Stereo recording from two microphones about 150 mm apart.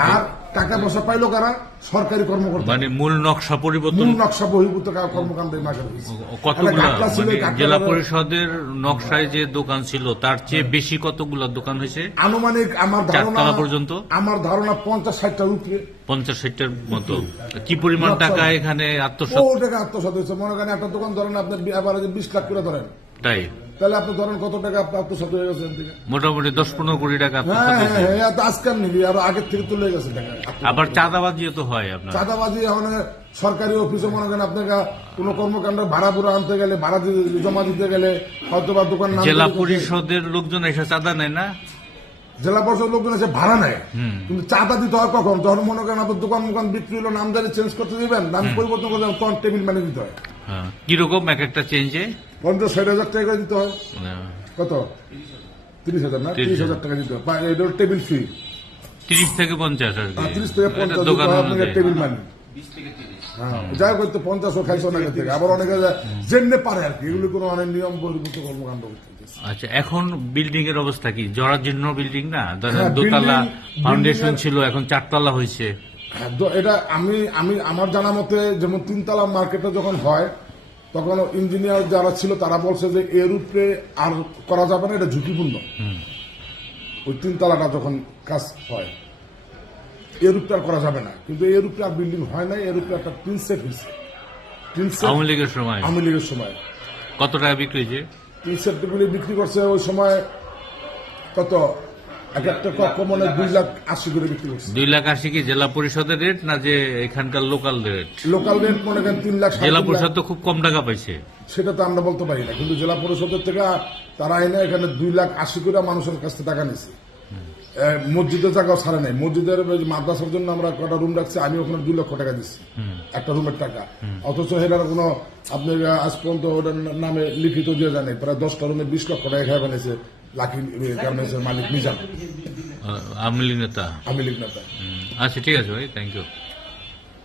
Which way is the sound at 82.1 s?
25° left (ahead or behind).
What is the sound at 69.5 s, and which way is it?
A man's voice, 5° left (ahead or behind).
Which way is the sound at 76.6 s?
30° left (ahead or behind).